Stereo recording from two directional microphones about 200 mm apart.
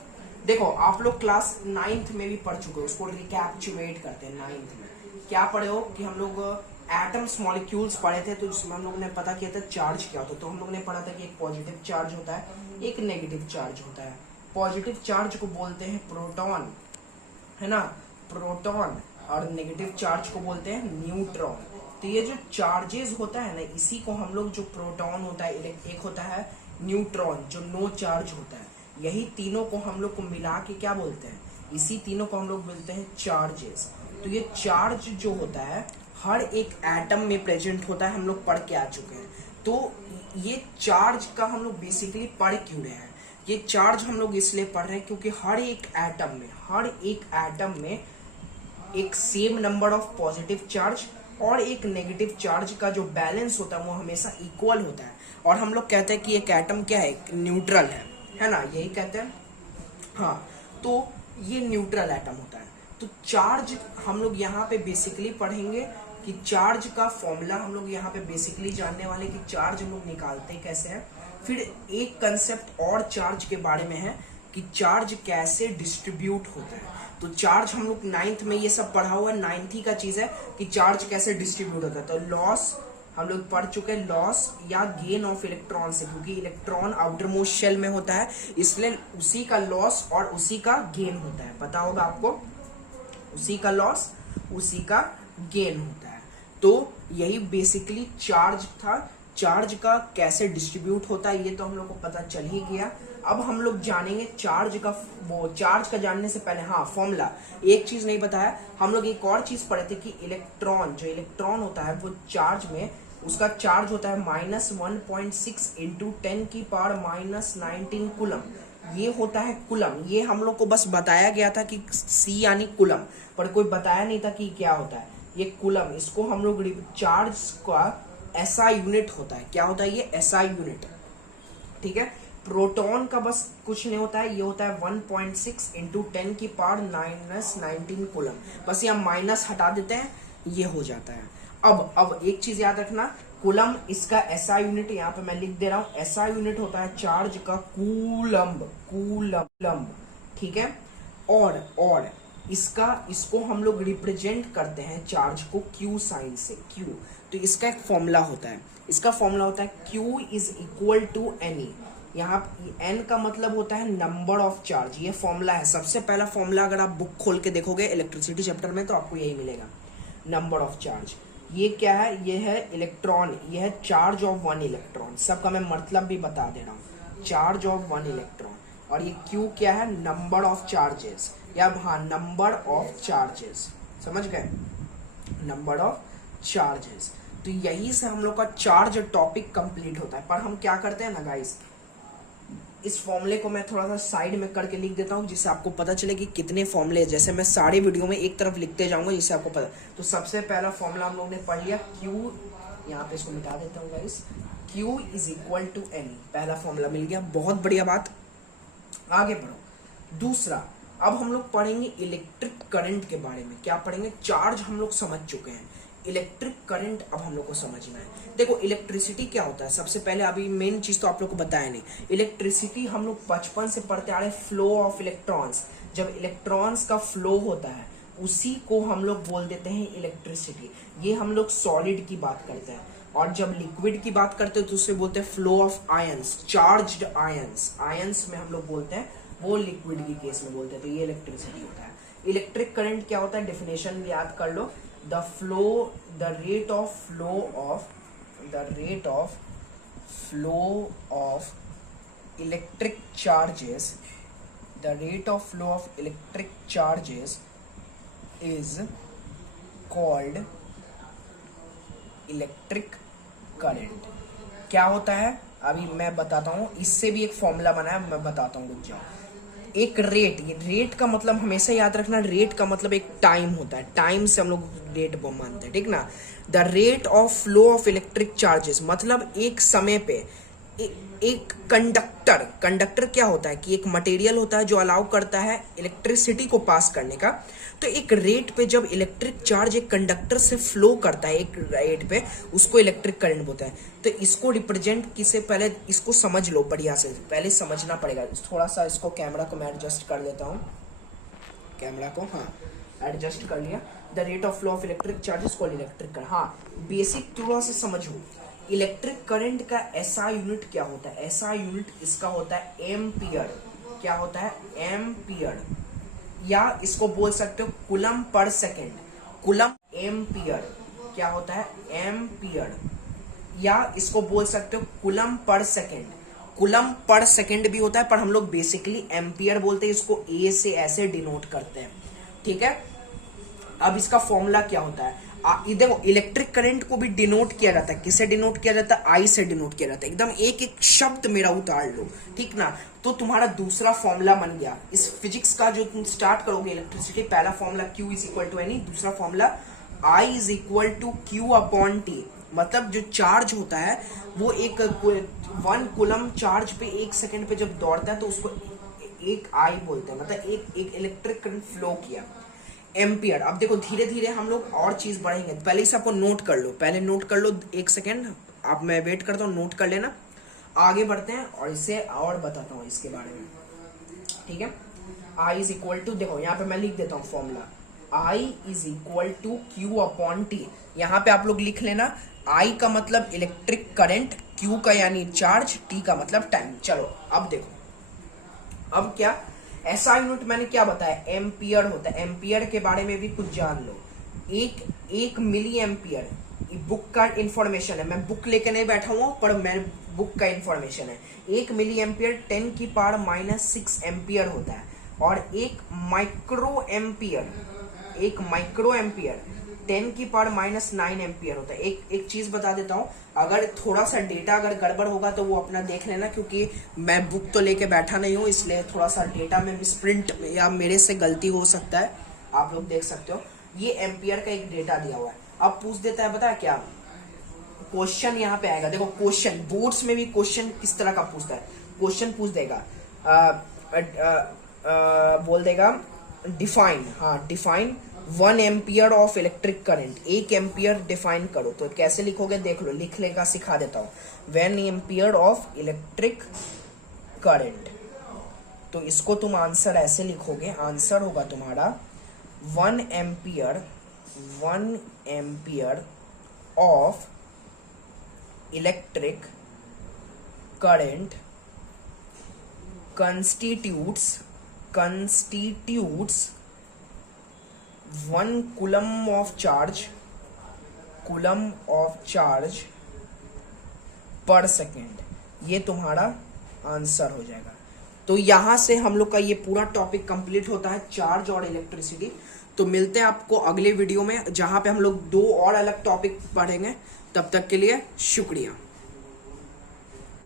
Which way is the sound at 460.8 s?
55° left (ahead or behind).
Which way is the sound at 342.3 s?
65° left (ahead or behind).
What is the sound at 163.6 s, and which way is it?
Speech, 45° left (ahead or behind).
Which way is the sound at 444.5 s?
60° left (ahead or behind).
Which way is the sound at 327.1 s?
50° left (ahead or behind).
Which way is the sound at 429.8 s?
55° left (ahead or behind).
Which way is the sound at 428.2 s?
55° left (ahead or behind).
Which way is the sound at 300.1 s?
30° left (ahead or behind).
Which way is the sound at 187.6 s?
60° left (ahead or behind).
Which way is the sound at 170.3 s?
40° left (ahead or behind).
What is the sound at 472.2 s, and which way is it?
Speech, 60° left (ahead or behind).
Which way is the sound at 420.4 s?
50° left (ahead or behind).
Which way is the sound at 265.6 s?
60° left (ahead or behind).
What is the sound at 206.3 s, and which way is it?
A woman's voice, 55° left (ahead or behind).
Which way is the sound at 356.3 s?
60° left (ahead or behind).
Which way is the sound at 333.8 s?
60° left (ahead or behind).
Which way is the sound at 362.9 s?
60° left (ahead or behind).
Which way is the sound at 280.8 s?
55° left (ahead or behind).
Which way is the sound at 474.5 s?
60° left (ahead or behind).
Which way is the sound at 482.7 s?
55° left (ahead or behind).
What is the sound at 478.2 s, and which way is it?
A woman's voice, 55° left (ahead or behind).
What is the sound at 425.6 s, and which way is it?
Speech, 55° left (ahead or behind).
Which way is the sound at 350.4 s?
65° left (ahead or behind).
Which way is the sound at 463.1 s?
60° left (ahead or behind).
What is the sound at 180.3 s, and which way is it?
Speech, 45° left (ahead or behind).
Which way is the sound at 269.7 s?
55° left (ahead or behind).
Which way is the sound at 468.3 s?
55° left (ahead or behind).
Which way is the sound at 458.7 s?
60° left (ahead or behind).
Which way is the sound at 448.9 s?
55° left (ahead or behind).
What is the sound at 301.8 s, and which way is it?
Speech, 40° left (ahead or behind).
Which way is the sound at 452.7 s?
60° left (ahead or behind).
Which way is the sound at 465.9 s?
55° left (ahead or behind).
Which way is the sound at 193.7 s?
40° left (ahead or behind).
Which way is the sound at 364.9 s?
55° left (ahead or behind).